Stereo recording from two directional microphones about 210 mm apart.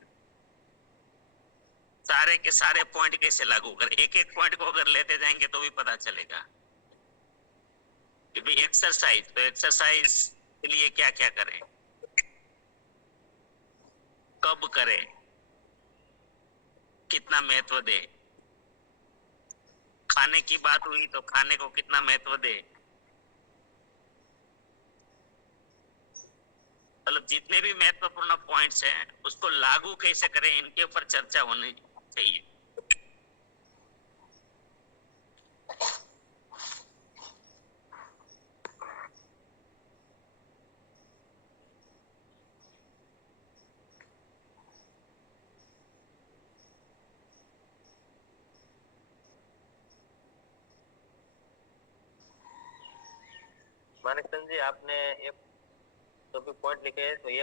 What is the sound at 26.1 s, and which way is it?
Cricket, 5° left (ahead or behind).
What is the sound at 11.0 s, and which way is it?
A man's voice, 65° left (ahead or behind).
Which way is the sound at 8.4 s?
65° left (ahead or behind).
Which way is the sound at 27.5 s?
65° left (ahead or behind).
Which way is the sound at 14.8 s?
65° left (ahead or behind).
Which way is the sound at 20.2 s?
70° left (ahead or behind).